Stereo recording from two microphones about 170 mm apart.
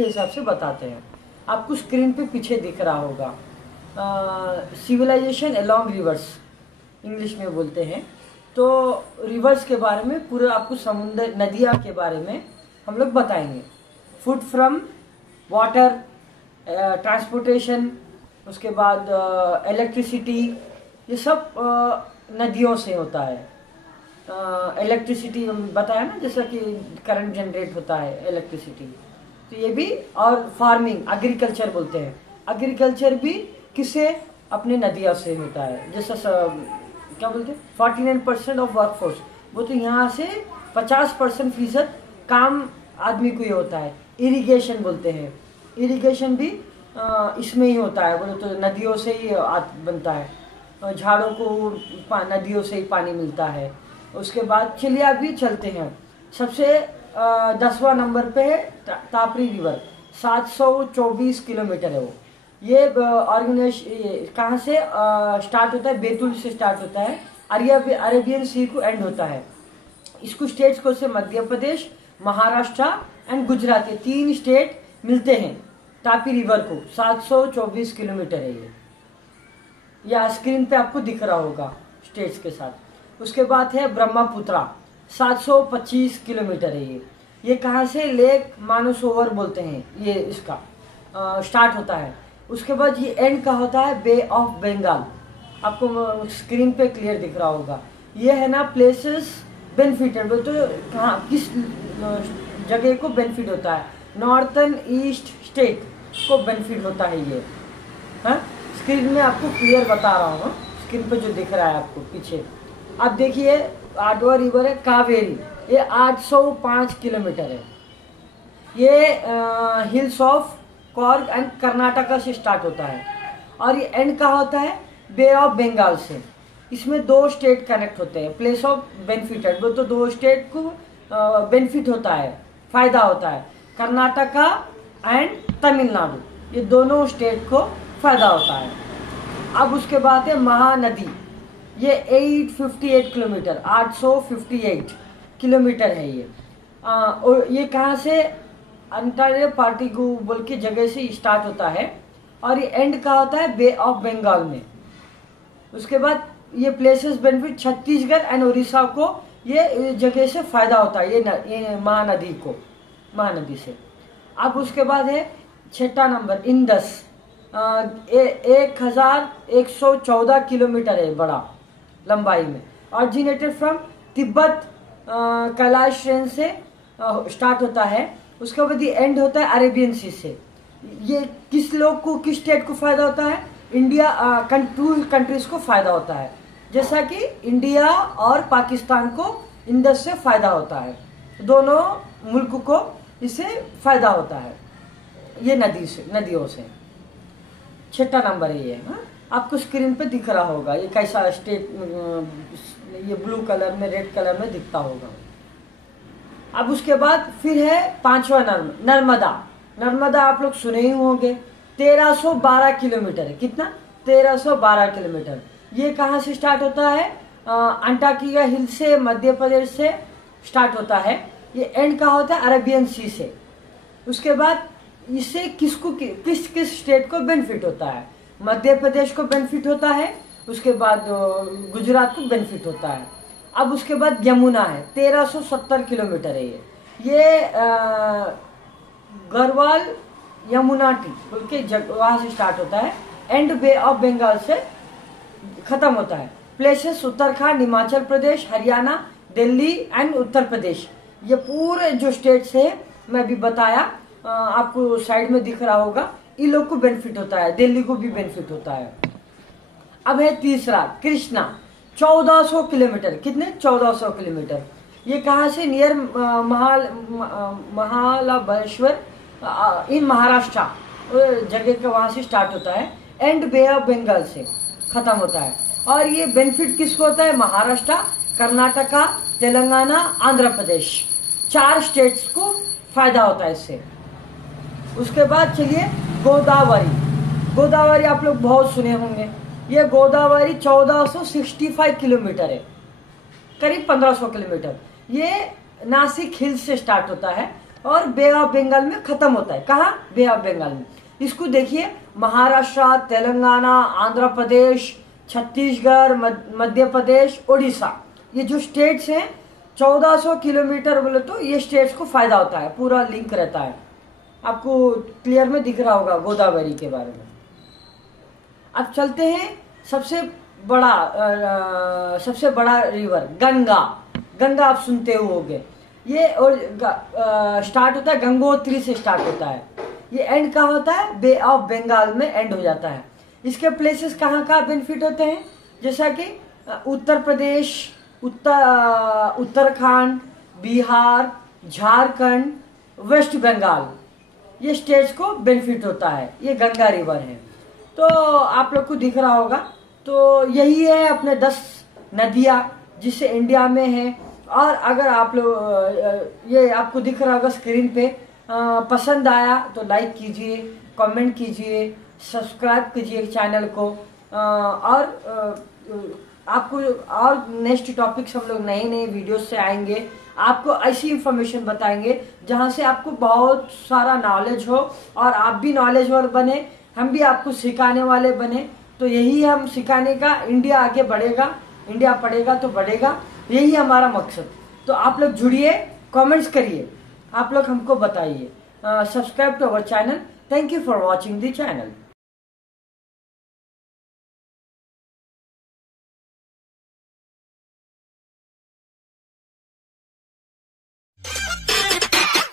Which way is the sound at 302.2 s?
25° left (ahead or behind).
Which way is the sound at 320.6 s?
25° left (ahead or behind).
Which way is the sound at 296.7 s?
30° left (ahead or behind).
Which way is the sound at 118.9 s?
25° left (ahead or behind).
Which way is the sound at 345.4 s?
25° left (ahead or behind).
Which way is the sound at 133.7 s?
30° left (ahead or behind).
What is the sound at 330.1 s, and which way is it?
Speech, 25° left (ahead or behind).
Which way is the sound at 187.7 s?
25° left (ahead or behind).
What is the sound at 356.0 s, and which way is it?
A woman's voice, 25° left (ahead or behind).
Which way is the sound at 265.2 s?
25° left (ahead or behind).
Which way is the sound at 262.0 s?
25° left (ahead or behind).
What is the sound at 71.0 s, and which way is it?
A woman's voice, 25° left (ahead or behind).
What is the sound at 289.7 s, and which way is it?
A woman's voice, 25° left (ahead or behind).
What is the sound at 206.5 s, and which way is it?
A woman's voice, 25° left (ahead or behind).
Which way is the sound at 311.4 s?
30° left (ahead or behind).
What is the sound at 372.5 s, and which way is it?
A woman's voice, 25° left (ahead or behind).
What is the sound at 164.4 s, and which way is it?
Speech, 25° left (ahead or behind).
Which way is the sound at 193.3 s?
25° left (ahead or behind).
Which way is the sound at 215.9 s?
25° left (ahead or behind).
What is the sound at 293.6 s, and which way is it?
A woman's voice, 30° left (ahead or behind).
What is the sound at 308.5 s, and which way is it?
Speech, 25° left (ahead or behind).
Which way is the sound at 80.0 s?
25° left (ahead or behind).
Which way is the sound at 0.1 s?
25° left (ahead or behind).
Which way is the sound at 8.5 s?
20° left (ahead or behind).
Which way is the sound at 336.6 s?
25° left (ahead or behind).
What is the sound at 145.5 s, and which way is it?
A man's voice, 30° left (ahead or behind).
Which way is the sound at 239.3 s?
25° left (ahead or behind).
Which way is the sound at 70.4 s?
25° left (ahead or behind).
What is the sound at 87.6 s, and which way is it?
A woman's voice, 25° left (ahead or behind).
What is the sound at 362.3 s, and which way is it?
A woman's voice, 35° left (ahead or behind).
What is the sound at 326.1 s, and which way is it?
Speech, 25° left (ahead or behind).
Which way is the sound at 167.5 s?
25° left (ahead or behind).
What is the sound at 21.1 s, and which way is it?
Speech, 25° left (ahead or behind).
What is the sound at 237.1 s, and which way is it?
A woman's voice, 25° left (ahead or behind).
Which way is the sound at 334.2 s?
25° left (ahead or behind).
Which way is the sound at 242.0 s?
25° left (ahead or behind).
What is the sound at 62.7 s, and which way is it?
Speech, 25° left (ahead or behind).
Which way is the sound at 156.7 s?
25° left (ahead or behind).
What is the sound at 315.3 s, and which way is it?
Speech, 25° left (ahead or behind).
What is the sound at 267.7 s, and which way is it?
A woman's voice, 25° left (ahead or behind).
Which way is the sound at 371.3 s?
15° left (ahead or behind).